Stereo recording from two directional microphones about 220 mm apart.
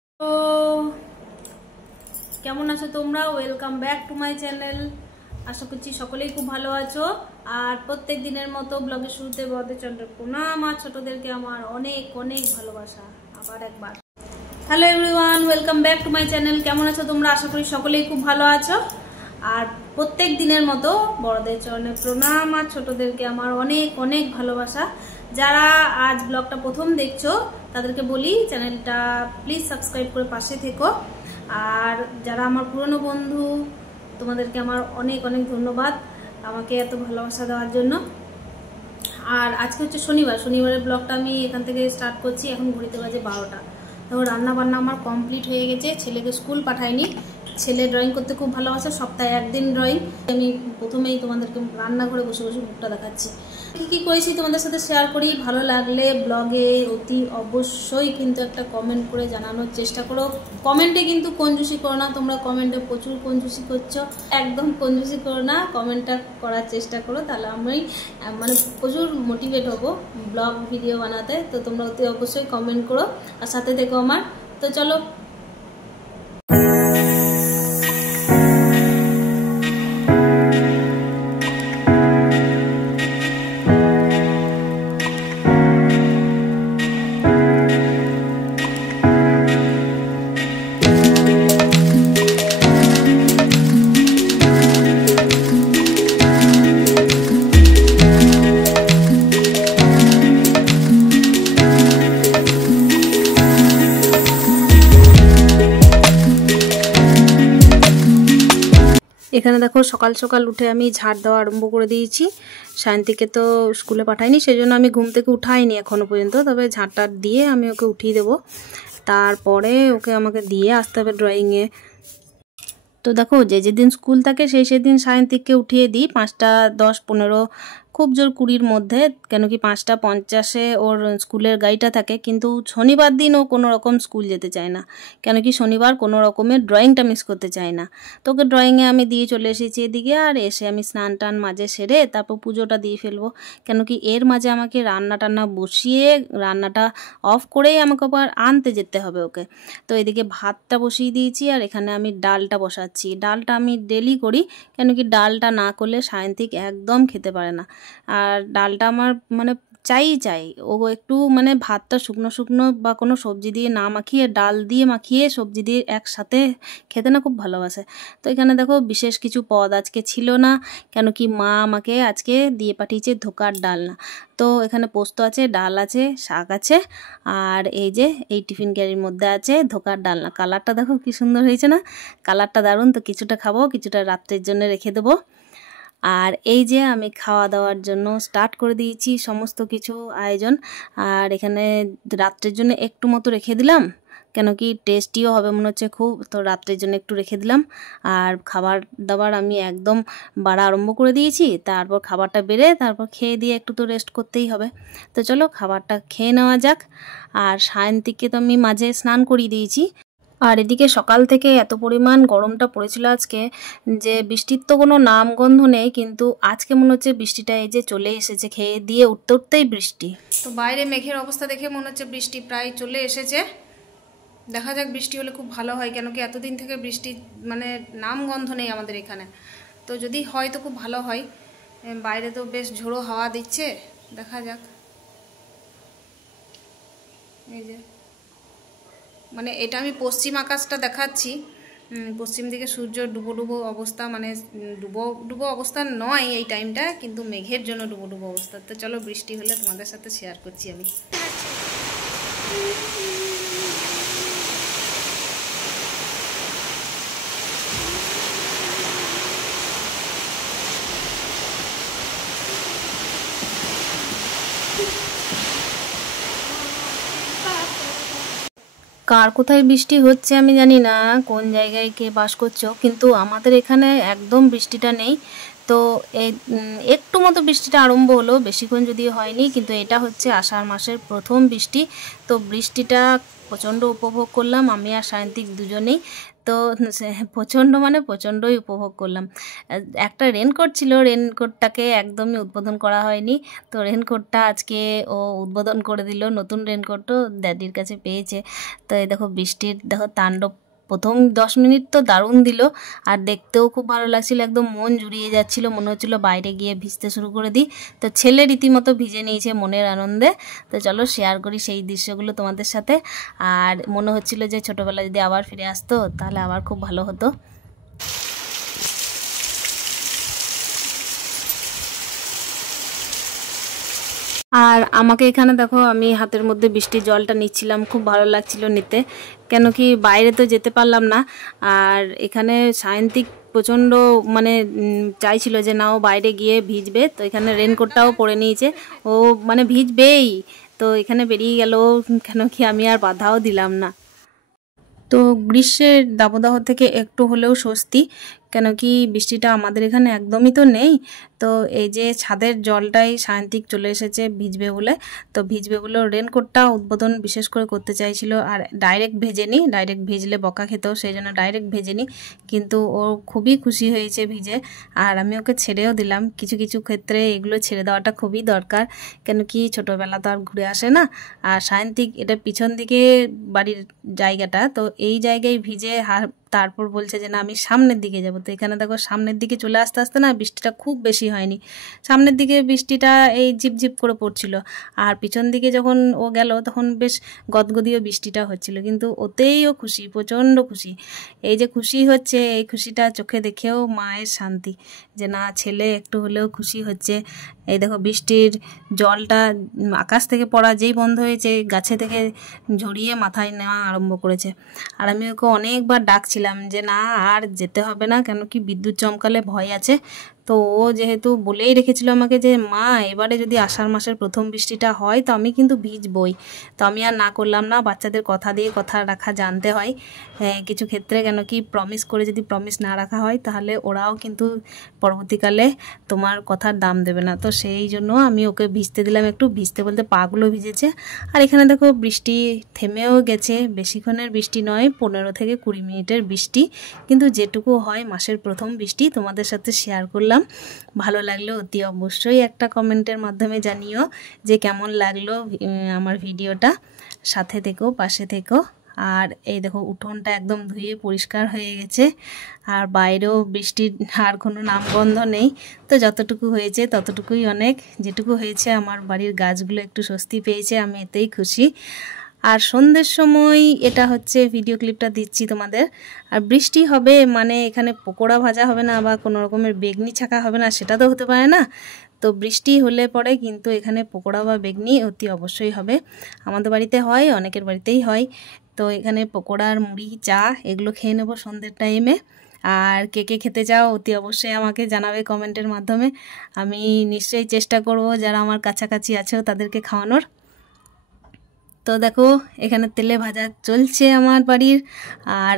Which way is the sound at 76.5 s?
Centre (ahead or behind).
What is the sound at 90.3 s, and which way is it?
Music, centre (ahead or behind).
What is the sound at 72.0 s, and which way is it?
A woman's voice, 15° left (ahead or behind).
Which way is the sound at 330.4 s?
50° right (ahead or behind).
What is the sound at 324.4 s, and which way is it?
Speech, 50° right (ahead or behind).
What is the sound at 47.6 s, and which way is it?
A woman's voice, 15° left (ahead or behind).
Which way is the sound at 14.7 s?
10° left (ahead or behind).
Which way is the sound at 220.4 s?
5° left (ahead or behind).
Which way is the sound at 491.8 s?
45° right (ahead or behind).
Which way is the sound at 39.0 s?
10° left (ahead or behind).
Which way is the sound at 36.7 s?
10° left (ahead or behind).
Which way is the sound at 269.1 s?
50° right (ahead or behind).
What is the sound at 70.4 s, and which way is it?
A woman's voice, 15° left (ahead or behind).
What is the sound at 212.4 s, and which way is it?
Speech, 50° right (ahead or behind).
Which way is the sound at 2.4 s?
10° left (ahead or behind).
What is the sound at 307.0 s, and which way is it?
Speech, 50° right (ahead or behind).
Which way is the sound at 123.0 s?
50° right (ahead or behind).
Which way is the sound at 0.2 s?
10° left (ahead or behind).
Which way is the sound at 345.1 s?
50° right (ahead or behind).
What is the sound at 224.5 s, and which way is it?
A man's voice, 5° left (ahead or behind).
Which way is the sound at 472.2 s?
50° right (ahead or behind).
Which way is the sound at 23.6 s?
10° left (ahead or behind).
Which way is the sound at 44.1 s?
10° left (ahead or behind).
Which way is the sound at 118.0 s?
50° right (ahead or behind).